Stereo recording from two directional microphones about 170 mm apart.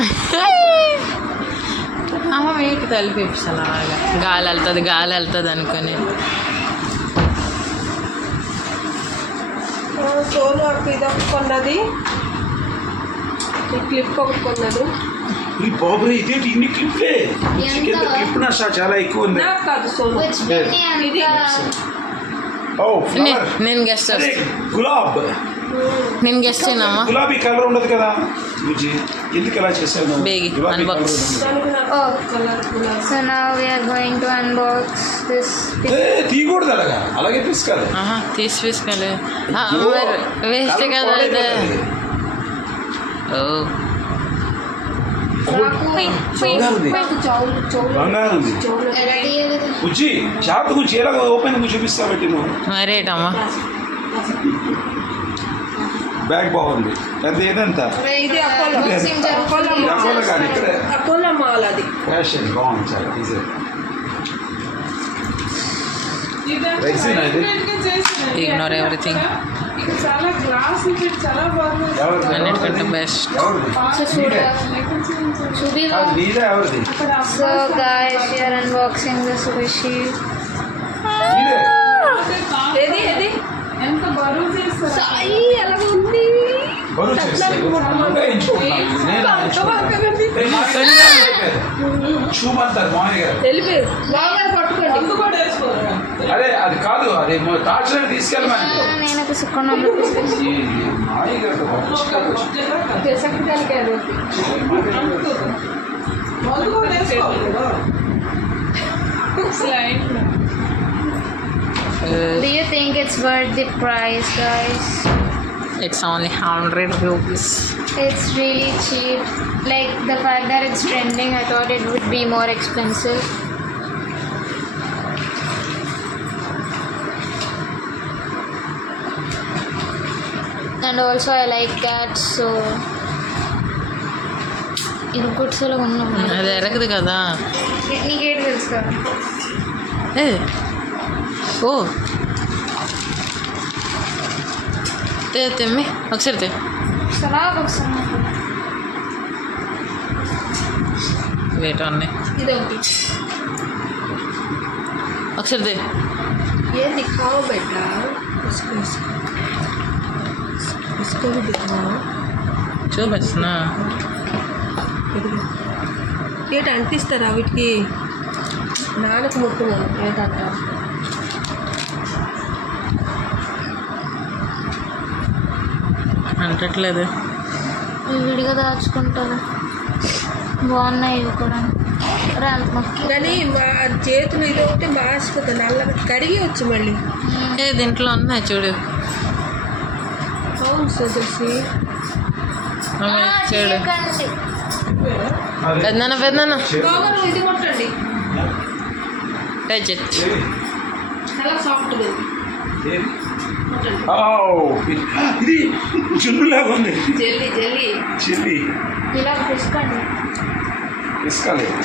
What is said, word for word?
అమ్మ మీకు తలిపి ఇప్పిస్తాను అలాగా గాలి వెళ్తుంది గాలి వెళ్తుంది అనుకొని సోను అక్క ఇది ఒకటి కొన్నది ఈ క్లిప్ ఒకటి కొన్నది ఈ బాబుని ఇదేంటి ఇన్ని క్లిప్లే క్లిప్ నషా చాలా ఎక్కువ ఉంది నాకు కాదు సోను ఇది ఓ నేను గెస్ట్ చేస్తా గులాబ్ నేను గెస్ట్ చేయనమ్మా గులాబీ కలర్ ఉండదు కదా బుజ్జి ఎందుకు అలా చేశాను బేగి unbox oh so now we are going to unbox this ఏ తీయకూడదు అలాగా అలాగే తీసుకోవాలి ఆహా తీసి తీసుకోవాలి వేస్ట్ కదా ఇది ఓ బుజ్జి షాప్ చీర ఓపెన్ చూపిస్తా పెట్టి నువ్వు మరేటమ్మా బ్యాగ్ బాగుంది పెద్ద ఏదంతా ఫ్యాషన్ బాగుంది చాలా ఈజీ ఇగ్నోర్ ఎవ్రీథింగ్ అన్నిటికంటే best so guys we are unboxing this Rishi ఏది ఏది ఎంత బరువు చేస్తారు సాయి ఎలా ఉంది బరువు చేస్తారు ముందే ఎంచుకుంటాను నేను చూమంటారు మామయ్య గారు తెలిపి బాగా పట్టుకోండి ఇంకో కూడా వేసుకోరా అరే అది కాదు అది టార్చర్ తీసుకెళ్ళమని నేను ఒక సుకొన్నాను మామయ్య గారు చేసక్కడానికి అది ముందు కూడా వేసుకోరా slide Do you think it's worth the price, guys? It's only one hundred rupees. It's really cheap. Like the fact that it's trending, I thought it would be more expensive. And also I like cats, so ఇది కుట్సలో ఉన్నాం అది ఎరగదు కదా నీకేంటి తెలుసు కదా ఏ ఓ తే తెమ్మి ఒకసారి తే సలాబ్ ఒకసారి వెయిట్ అన్నీ ఇది ఒకటి ఒకసారి తే ఏంది కావు బెట్టా చూపిస్తున్నా ఏంటి అంటిస్తారా వీటికి నాలుగు ముట్టున్నాను ఏంటంట అంటట్లేదు విడిగా దాచుకుంటారు బాగున్నాయి ఇవి కూడా కానీ మా చేతులు ఇది ఒకటి మాసిపోతుంది నల్లగా కడిగి వచ్చి మళ్ళీ ఏ దీంట్లో ఉన్నాయి చూడు అవును సదసి చూడు పెద్దనా పెద్దనా ఇది కొట్టండి టచ్ ఇట్ చాలా సాఫ్ట్గా ఉంది ఇది జున్నులాగా ఉంది జెల్లీ జెల్లీ జెల్లీ ఇలా పిసుకోండి పిసుకోలేదు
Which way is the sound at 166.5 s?
55° right (ahead or behind).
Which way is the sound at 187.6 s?
Centre (ahead or behind).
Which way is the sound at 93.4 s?
45° right (ahead or behind).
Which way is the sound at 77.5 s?
5° left (ahead or behind).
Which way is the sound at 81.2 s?
5° left (ahead or behind).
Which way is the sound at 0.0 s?
5° right (ahead or behind).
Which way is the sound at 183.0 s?
55° right (ahead or behind).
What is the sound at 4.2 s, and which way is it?
Speech, 5° right (ahead or behind).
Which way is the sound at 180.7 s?
15° left (ahead or behind).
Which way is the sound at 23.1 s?
5° right (ahead or behind).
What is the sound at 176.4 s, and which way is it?
Speech, 5° right (ahead or behind).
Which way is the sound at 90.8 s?
50° left (ahead or behind).